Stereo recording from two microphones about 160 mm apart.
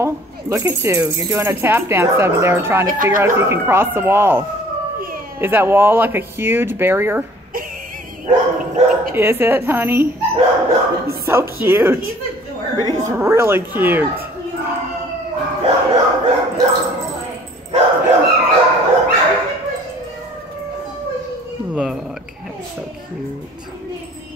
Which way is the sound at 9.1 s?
15° right (ahead or behind).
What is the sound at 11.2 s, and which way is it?
Speech, 15° right (ahead or behind).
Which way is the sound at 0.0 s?
15° right (ahead or behind).